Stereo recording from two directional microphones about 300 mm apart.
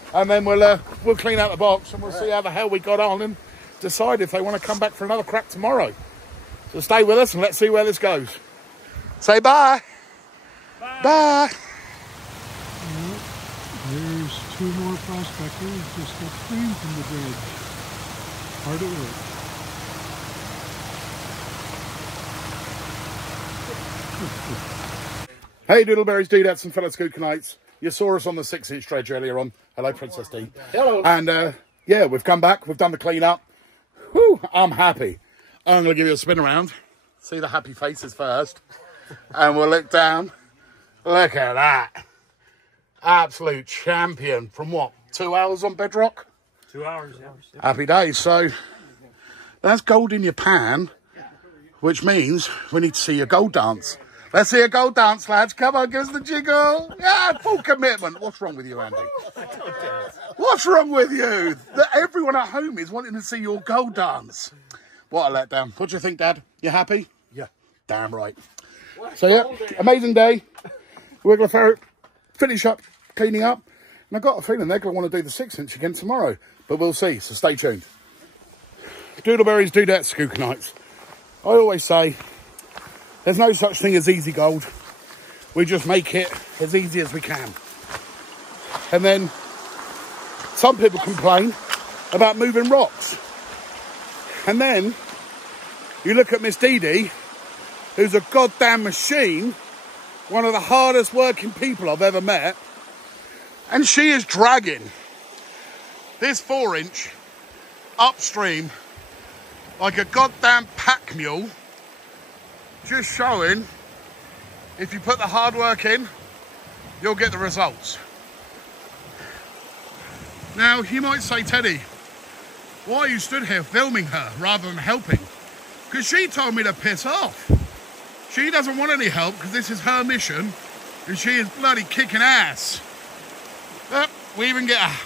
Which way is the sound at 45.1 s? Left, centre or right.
Centre.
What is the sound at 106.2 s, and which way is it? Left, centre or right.
A man's voice, centre.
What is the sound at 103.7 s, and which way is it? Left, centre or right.
A man's voice, centre.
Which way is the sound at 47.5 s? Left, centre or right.
Centre.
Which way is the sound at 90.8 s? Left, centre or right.
Centre.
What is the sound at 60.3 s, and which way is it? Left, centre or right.
Speech, centre.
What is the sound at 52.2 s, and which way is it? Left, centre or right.
Speech, right.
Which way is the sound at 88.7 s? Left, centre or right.
Centre.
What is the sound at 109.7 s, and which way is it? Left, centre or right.
A man's voice, centre.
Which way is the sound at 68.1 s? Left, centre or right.
Centre.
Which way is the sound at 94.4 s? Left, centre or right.
Centre.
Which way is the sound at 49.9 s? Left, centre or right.
Centre.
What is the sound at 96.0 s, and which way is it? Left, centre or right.
Speech, centre.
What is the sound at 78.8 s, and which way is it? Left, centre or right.
Speech, centre.